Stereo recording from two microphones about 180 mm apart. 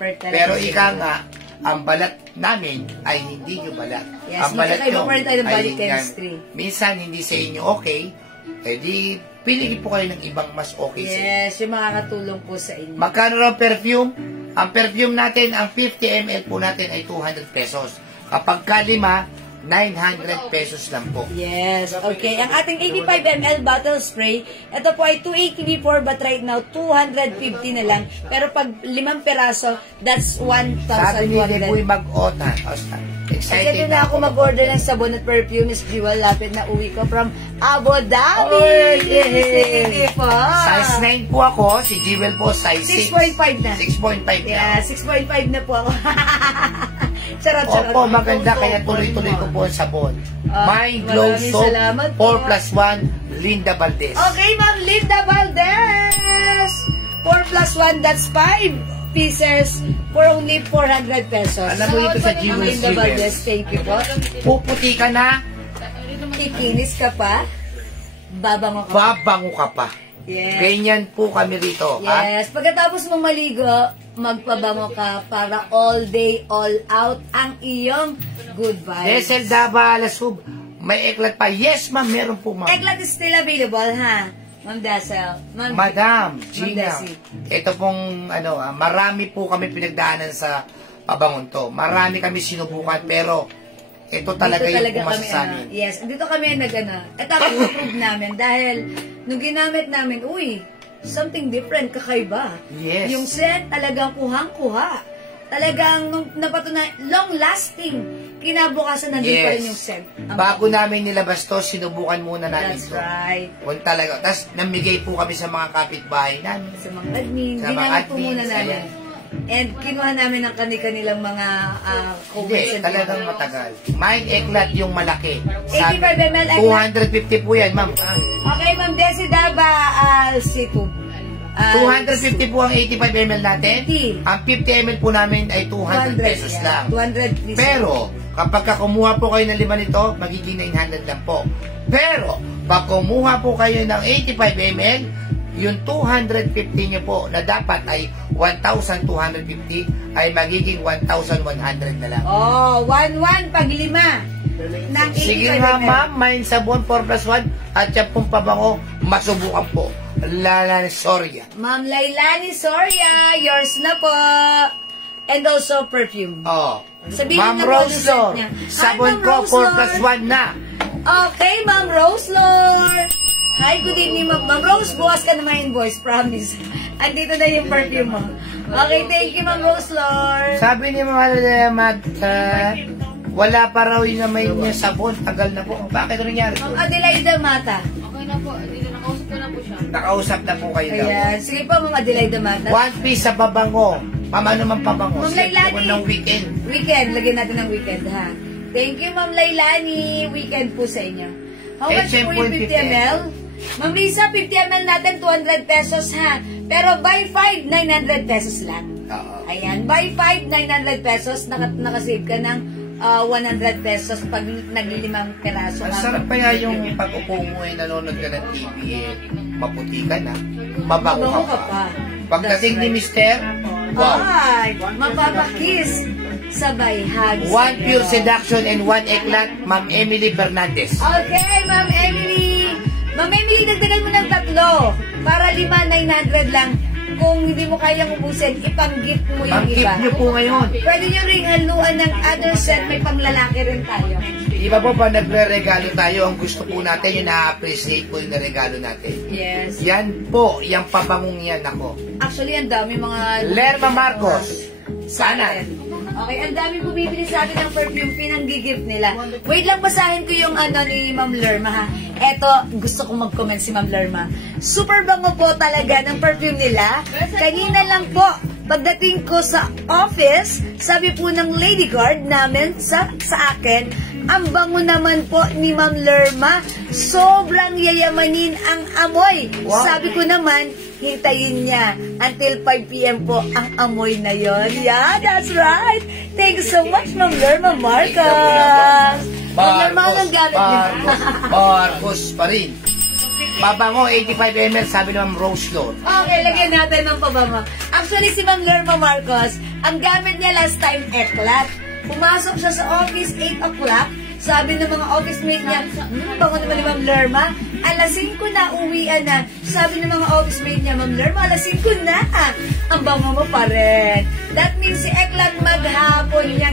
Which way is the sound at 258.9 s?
20° right (ahead or behind).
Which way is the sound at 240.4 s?
20° right (ahead or behind).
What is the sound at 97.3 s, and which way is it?
Speech, 20° right (ahead or behind).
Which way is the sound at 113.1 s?
20° right (ahead or behind).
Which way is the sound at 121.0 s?
20° right (ahead or behind).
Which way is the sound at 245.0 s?
20° right (ahead or behind).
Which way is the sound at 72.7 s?
20° right (ahead or behind).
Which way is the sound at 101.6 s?
20° right (ahead or behind).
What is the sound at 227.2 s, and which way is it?
Speech, 20° right (ahead or behind).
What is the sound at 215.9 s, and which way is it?
Speech, 20° right (ahead or behind).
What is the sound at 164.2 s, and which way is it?
Speech, 25° right (ahead or behind).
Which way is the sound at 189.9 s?
15° right (ahead or behind).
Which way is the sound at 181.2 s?
20° right (ahead or behind).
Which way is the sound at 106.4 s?
20° right (ahead or behind).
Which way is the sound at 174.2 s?
25° right (ahead or behind).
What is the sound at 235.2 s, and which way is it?
Speech, 25° right (ahead or behind).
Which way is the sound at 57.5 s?
30° right (ahead or behind).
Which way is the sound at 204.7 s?
25° right (ahead or behind).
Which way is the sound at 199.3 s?
20° right (ahead or behind).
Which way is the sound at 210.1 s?
25° right (ahead or behind).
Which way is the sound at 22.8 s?
30° right (ahead or behind).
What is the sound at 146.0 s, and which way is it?
Speech, 15° right (ahead or behind).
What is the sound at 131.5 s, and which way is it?
Speech, 25° right (ahead or behind).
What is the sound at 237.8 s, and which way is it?
Speech, 25° right (ahead or behind).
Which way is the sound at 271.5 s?
15° right (ahead or behind).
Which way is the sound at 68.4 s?
20° right (ahead or behind).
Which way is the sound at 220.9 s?
15° right (ahead or behind).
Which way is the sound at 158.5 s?
20° right (ahead or behind).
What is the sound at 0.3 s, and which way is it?
Speech, 20° right (ahead or behind).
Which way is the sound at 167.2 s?
20° right (ahead or behind).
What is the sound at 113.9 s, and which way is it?
Speech, 15° right (ahead or behind).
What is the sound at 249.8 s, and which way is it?
A woman's voice, 20° right (ahead or behind).